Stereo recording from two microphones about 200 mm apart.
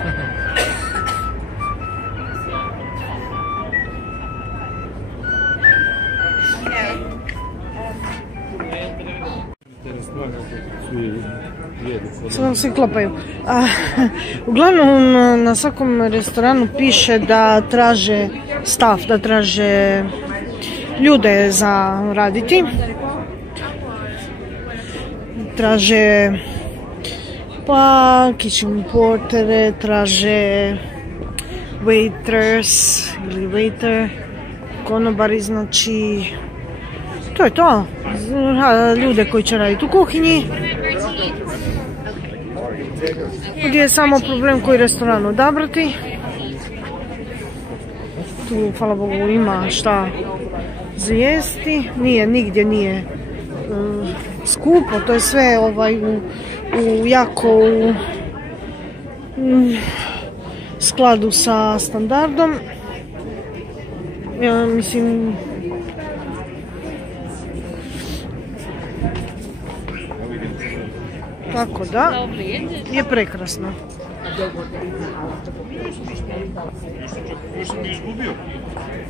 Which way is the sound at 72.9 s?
Centre (ahead or behind).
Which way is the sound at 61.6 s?
25° right (ahead or behind).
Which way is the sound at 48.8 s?
5° left (ahead or behind).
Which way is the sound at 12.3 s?
10° right (ahead or behind).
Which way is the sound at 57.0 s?
15° right (ahead or behind).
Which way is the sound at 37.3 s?
10° right (ahead or behind).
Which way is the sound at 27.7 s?
30° right (ahead or behind).